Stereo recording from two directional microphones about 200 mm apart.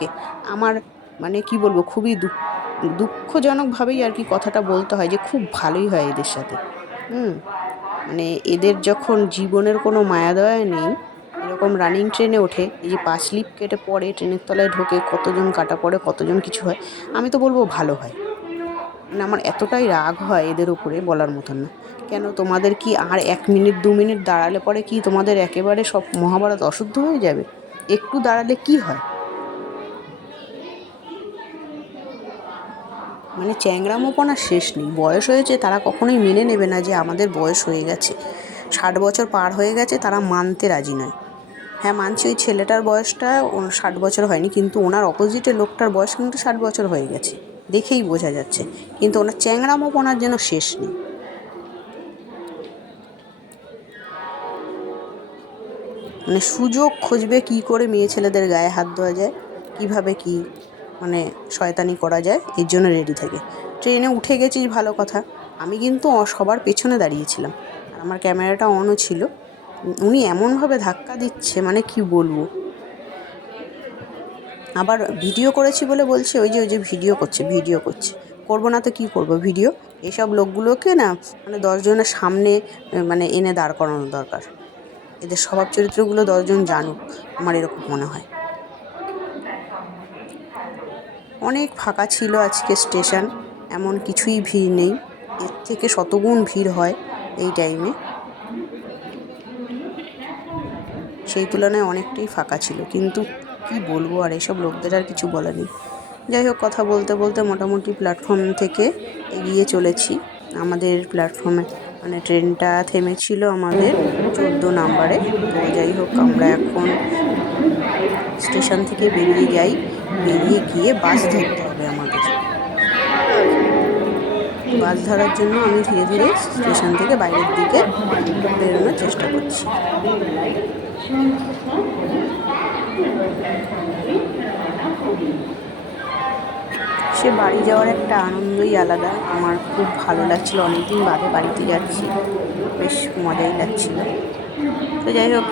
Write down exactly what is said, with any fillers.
আমার মানে কি বলবো, খুবই দুঃখ দুঃখজনকভাবেই আর কি কথাটা বলতে হয় যে খুব ভালোই হয় এদের সাথে। হুম মানে এদের যখন জীবনের কোনো মায়া দয়া নেই, এরকম রানিং ট্রেনে ওঠে, এই যে পা স্লিপ কেটে পড়ে ট্রেনের তলায় ঢোকে, কতজন কাটা পড়ে, কতজন কিছু হয়, আমি তো বলবো ভালো হয়। মানে আমার এতটাই রাগ হয় এদের উপরে বলার মতন না। কেন তোমাদের কি আর এক মিনিট দু মিনিট দাঁড়ালে পরে কি তোমাদের একেবারে সব মহাভারত অশুদ্ধ হয়ে যাবে? একটু দাঁড়ালে কি হয়? মানে চ্যাংড়ামোপনার শেষ নেই। বয়স হয়েছে, তারা কখনোই মেনে নেবে না যে আমাদের বয়স হয়ে গেছে, ষাট বছর পার হয়ে গেছে, তারা মানতে রাজি নয়। হ্যাঁ মানছি ওই ছেলেটার বয়সটা ষাট বছর হয়নি, কিন্তু ওনার অপোজিটে লোকটার বয়স কিন্তু ষাট বছর হয়ে গেছে, দেখেই বোঝা যাচ্ছে। কিন্তু ওনার চ্যাংড়ামোপনার যেন শেষ নেই। মানে সুযোগ খুঁজবে কি করে মেয়ে ছেলেদের গায়ে হাত দেওয়া যায়, কিভাবে কি মানে শয়তানি করা যায়, এর জন্য রেডি থাকে। ট্রেনে উঠে গেছিস ভালো কথা, আমি কিন্তু সবার পেছনে দাঁড়িয়েছিলাম আর আমার ক্যামেরাটা অনও ছিল। উনি এমনভাবে ধাক্কা দিচ্ছে মানে কি বলবো। আবার ভিডিও করেছি বলে বলছে, ওই যে ওই যে ভিডিও করছে ভিডিও করছে করবো না তো কী করবো ভিডিও। এসব লোকগুলোকে না মানে দশজনের সামনে মানে এনে দাঁড় করানো দরকার। এদের স্বভাব চরিত্রগুলো দশজন জানুক, আমার এরকম মনে হয়। অনেক ফাঁকা ছিল আজকে স্টেশন, এমন কিছুই ভিড় নেই, এর থেকে শতগুণ ভিড় হয় এই টাইমে, সেই তুলনায় অনেকটাই ফাঁকা ছিল। কিন্তু কি বলবো, আর এসব লোকদের আর কিছু বলা নেই। যাই হোক, কথা বলতে বলতে মোটামুটি প্ল্যাটফর্ম থেকে এগিয়ে চলেছি। আমাদের প্ল্যাটফর্মে মানে ট্রেনটা থেমেছিল আমাদের চোদ্দো নাম্বারে। তো যাই হোক, আমরা এখন স্টেশন থেকে বেরিয়ে যাই, বেরিয়ে গিয়ে বাস ধরতে হবে আমাদের। বাস ধরার জন্য আমি ধীরে ধীরে স্টেশন থেকে বাইরের দিকে বেরোনোর চেষ্টা করছি। সে বাড়ি যাওয়ার একটা আনন্দই আলাদা। আমার খুব ভালো লাগছিল, অনেকদিন বাদে বাড়িতে যাচ্ছি, বেশ মজাই লাগছিল। তো যাই হোক,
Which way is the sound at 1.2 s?
30° left (ahead or behind).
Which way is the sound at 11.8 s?
30° left (ahead or behind).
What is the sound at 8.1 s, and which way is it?
Speech, 30° left (ahead or behind).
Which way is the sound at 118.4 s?
20° left (ahead or behind).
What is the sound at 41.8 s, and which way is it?
A woman's voice, 20° left (ahead or behind).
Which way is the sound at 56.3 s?
20° left (ahead or behind).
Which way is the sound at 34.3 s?
20° left (ahead or behind).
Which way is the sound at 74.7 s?
20° left (ahead or behind).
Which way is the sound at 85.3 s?
20° left (ahead or behind).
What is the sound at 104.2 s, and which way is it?
A woman's voice, 20° left (ahead or behind).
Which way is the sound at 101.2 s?
20° left (ahead or behind).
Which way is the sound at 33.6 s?
30° left (ahead or behind).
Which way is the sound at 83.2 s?
20° left (ahead or behind).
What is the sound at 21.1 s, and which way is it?
A woman's voice, 25° left (ahead or behind).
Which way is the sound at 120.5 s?
20° left (ahead or behind).